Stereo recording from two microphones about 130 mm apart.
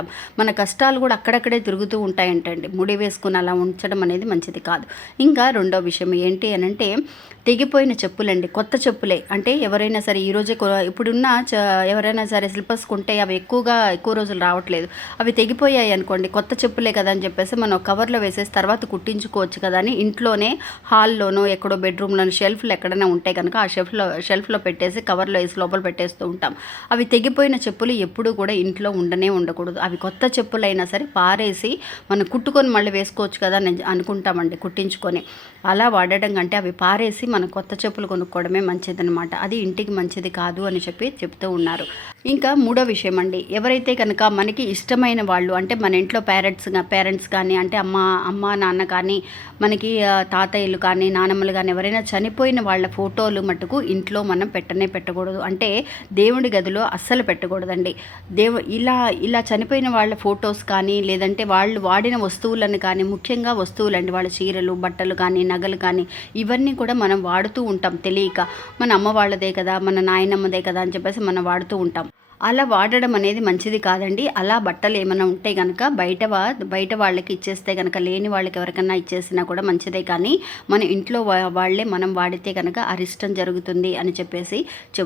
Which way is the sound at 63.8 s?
15° left (ahead or behind).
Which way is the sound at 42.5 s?
10° left (ahead or behind).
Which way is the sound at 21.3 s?
10° left (ahead or behind).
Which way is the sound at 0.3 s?
15° left (ahead or behind).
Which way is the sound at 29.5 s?
10° left (ahead or behind).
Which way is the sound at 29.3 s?
Centre (ahead or behind).